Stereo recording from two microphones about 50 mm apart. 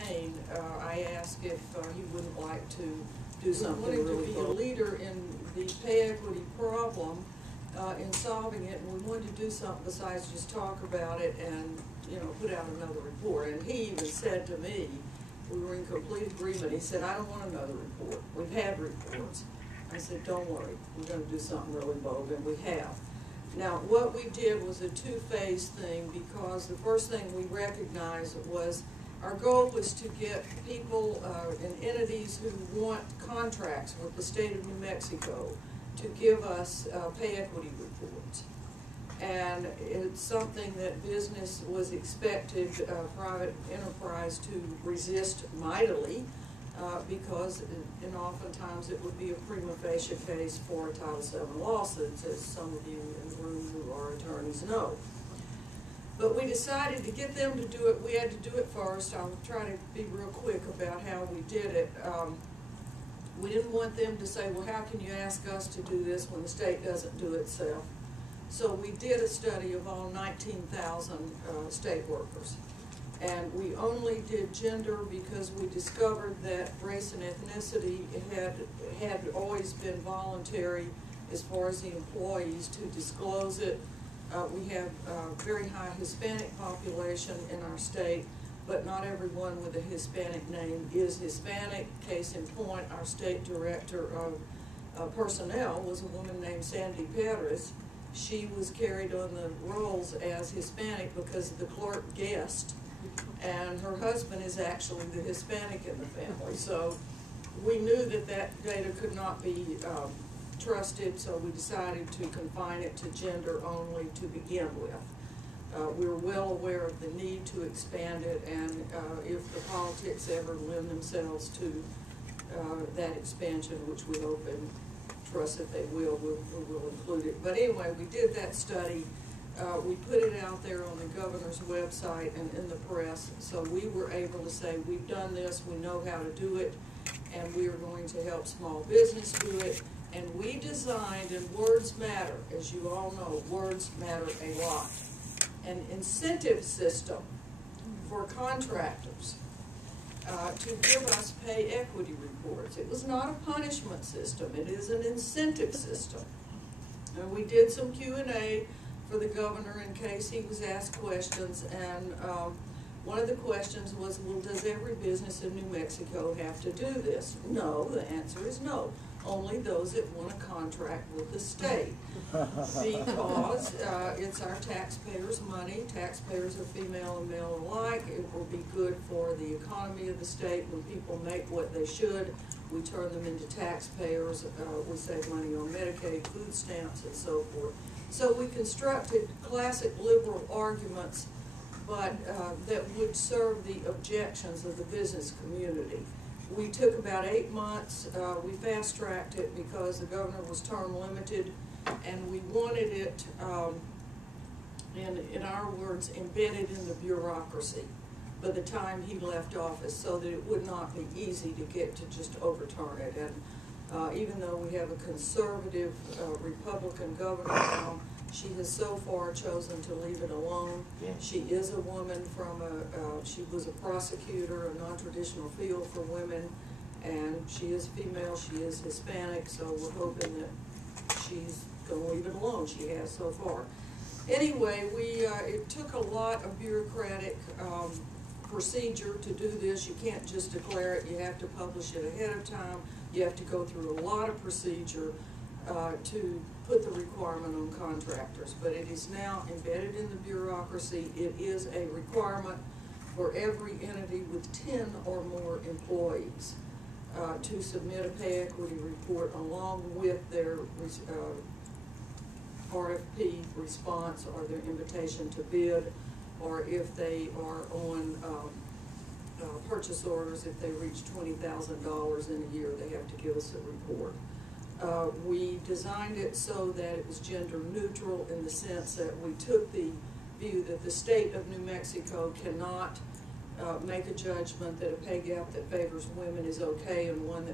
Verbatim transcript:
Uh, I asked if uh, he wouldn't like to do something really wanting to be cool. a leader in the pay equity problem, uh, in solving it, and we wanted to do something besides just talk about it and, you know, put out another report. And he even said to me, we were in complete agreement, he said, I don't want another report. We've had reports. I said, don't worry, we're going to do something really bold, and we have. Now, what we did was a two-phase thing, because the first thing we recognized was our goal was to get people uh, and entities who want contracts with the state of New Mexico to give us uh, pay equity reports. And it's something that business was expected, uh, private enterprise, to resist mightily, uh, because and oftentimes it would be a prima facie case for Title seven lawsuits, as some of you in the room who are attorneys know. But we decided to get them to do it. We had to do it first. I'll try to be real quick about how we did it. Um, we didn't want them to say, well, how can you ask us to do this when the state doesn't do it itself? So we did a study of all nineteen thousand uh, state workers. And we only did gender because we discovered that race and ethnicity had, had always been voluntary as far as the employees to disclose it. Uh, we have a very high Hispanic population in our state, but not everyone with a Hispanic name is Hispanic. Case in point, our state director of uh, personnel was a woman named Sandy Perez. She was carried on the rolls as Hispanic because the clerk guessed, and her husband is actually the Hispanic in the family. So we knew that that data could not be um, trusted, so we decided to confine it to gender only to begin with. Uh, we were well aware of the need to expand it, and uh, if the politics ever lend themselves to uh, that expansion, which we hope and trust that they will, we'll, we'll include it. But anyway, we did that study. Uh, we put it out there on the governor's website and in the press, so we were able to say, we've done this, we know how to do it, and we are going to help small business do it. And we designed, and words matter, as you all know, words matter a lot, an incentive system for contractors uh, to give us pay equity reports. It was not a punishment system, it is an incentive system. And we did some Q and A for the governor in case he was asked questions, and um, one of the questions was, well, does every business in New Mexico have to do this? No, the answer is no. Only those that want a contract with the state, because uh, it's our taxpayers' money. Taxpayers are female and male alike. It will be good for the economy of the state when people make what they should. We turn them into taxpayers. Uh, we save money on Medicaid, food stamps, and so forth. So we constructed classic liberal arguments, but uh, that would serve the objections of the business community. We took about eight months. Uh, we fast-tracked it because the governor was term limited, and we wanted it, um, in, in our words, embedded in the bureaucracy by the time he left office, so that it would not be easy to get to just overturn it. And uh, even though we have a conservative uh, Republican governor now, she has so far chosen to leave it alone. Yeah. She is a woman from a, uh, she was a prosecutor, a non-traditional field for women, and she is female, she is Hispanic, so we're hoping that she's going to leave it alone. She has so far. Anyway, we uh, it took a lot of bureaucratic um, procedure to do this. You can't just declare it, you have to publish it ahead of time, you have to go through a lot of procedure uh, to put the requirement on contractors, but it is now embedded in the bureaucracy. It is a requirement for every entity with ten or more employees uh, to submit a pay equity report along with their uh, R F P response or their invitation to bid, or if they are on um, uh, purchase orders, if they reach twenty thousand dollars in a year, they have to give us a report. Uh, we designed it so that it was gender neutral in the sense that we took the view that the state of New Mexico cannot uh, make a judgment that a pay gap that favors women is okay and one that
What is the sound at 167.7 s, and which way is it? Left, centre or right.
Speech, centre.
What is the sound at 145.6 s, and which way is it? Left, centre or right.
Speech, centre.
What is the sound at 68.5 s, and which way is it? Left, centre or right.
Speech, centre.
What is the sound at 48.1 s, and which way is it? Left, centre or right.
A woman's voice, centre.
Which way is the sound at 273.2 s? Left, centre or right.
Centre.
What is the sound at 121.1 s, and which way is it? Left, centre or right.
Speech, centre.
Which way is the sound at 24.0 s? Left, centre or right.
Centre.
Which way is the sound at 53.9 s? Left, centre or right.
Centre.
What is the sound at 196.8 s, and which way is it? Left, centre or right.
Speech, centre.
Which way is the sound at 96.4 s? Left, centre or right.
Centre.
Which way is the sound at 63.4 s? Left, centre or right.
Centre.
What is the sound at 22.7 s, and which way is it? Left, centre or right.
Speech, centre.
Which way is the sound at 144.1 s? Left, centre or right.
Right.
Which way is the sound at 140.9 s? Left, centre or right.
Right.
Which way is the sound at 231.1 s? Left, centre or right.
Left.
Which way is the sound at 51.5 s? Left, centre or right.
Centre.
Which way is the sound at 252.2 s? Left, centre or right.
Centre.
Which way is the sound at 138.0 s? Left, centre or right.
Centre.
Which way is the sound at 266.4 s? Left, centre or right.
Centre.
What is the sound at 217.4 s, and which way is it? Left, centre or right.
Speech, centre.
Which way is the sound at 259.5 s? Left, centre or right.
Centre.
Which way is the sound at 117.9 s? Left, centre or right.
Centre.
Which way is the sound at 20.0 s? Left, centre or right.
Centre.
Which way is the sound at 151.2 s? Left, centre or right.
Centre.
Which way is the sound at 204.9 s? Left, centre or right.
Centre.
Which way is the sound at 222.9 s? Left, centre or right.
Centre.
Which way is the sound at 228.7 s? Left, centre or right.
Centre.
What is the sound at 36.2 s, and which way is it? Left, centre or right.
Speech, centre.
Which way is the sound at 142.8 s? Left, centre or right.
Right.